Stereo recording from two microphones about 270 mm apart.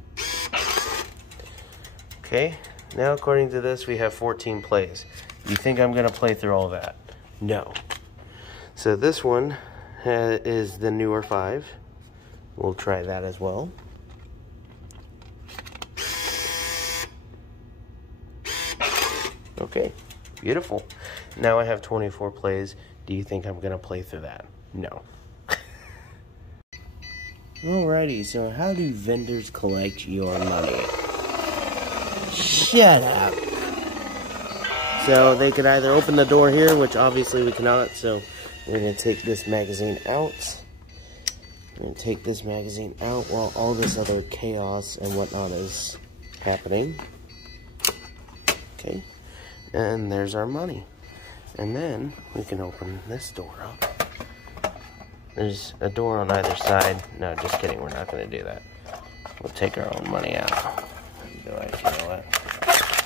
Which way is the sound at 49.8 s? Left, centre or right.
Centre.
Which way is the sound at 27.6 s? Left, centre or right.
Right.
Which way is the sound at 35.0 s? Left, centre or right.
Centre.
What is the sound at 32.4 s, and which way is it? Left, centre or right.
Speech, centre.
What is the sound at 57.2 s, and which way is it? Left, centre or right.
Speech, centre.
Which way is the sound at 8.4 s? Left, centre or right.
Centre.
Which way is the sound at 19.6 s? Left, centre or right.
Centre.